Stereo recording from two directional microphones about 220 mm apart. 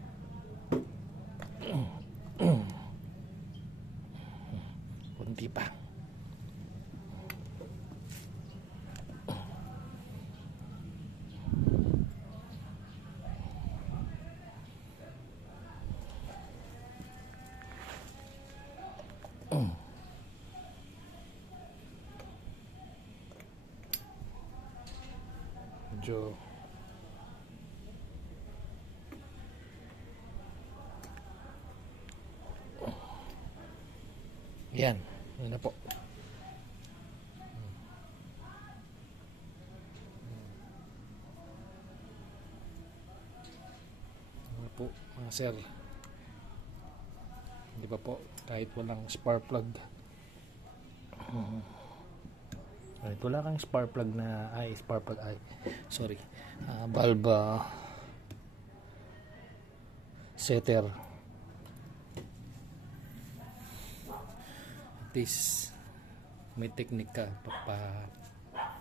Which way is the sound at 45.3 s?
25° right (ahead or behind).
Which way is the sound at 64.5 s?
35° right (ahead or behind).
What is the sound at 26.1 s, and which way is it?
Speech, 25° right (ahead or behind).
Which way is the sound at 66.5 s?
35° right (ahead or behind).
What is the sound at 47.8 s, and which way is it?
Speech, 20° right (ahead or behind).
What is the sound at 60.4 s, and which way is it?
Speech, 25° right (ahead or behind).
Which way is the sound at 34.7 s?
25° right (ahead or behind).